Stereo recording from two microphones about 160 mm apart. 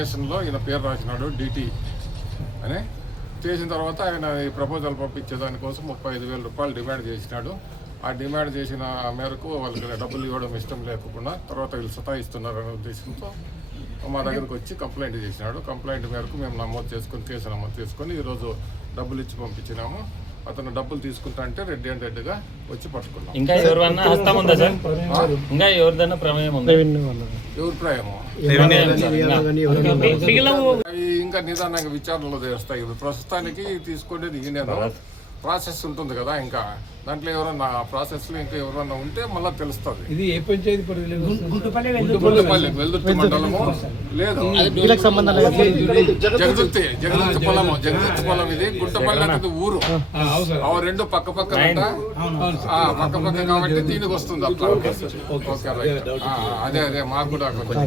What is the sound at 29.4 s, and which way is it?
A man's voice, 60° left (ahead or behind).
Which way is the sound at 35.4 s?
15° right (ahead or behind).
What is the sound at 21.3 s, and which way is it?
Speech, 15° right (ahead or behind).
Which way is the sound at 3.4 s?
15° right (ahead or behind).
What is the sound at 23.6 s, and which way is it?
A man's voice, 30° left (ahead or behind).